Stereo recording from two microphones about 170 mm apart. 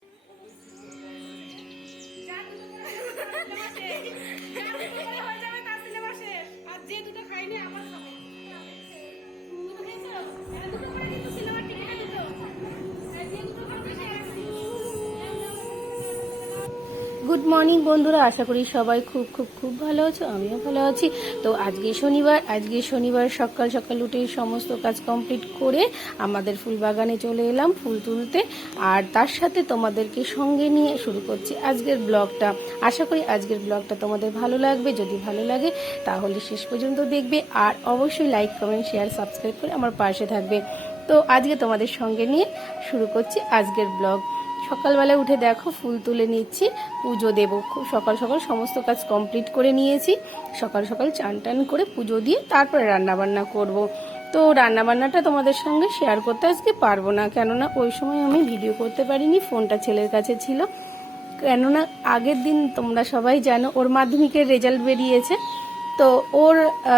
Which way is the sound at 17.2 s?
15° right (ahead or behind).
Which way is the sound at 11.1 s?
Centre (ahead or behind).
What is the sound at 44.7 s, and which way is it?
A woman's voice, centre (ahead or behind).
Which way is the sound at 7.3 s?
75° left (ahead or behind).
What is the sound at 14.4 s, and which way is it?
Music, centre (ahead or behind).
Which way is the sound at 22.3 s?
Centre (ahead or behind).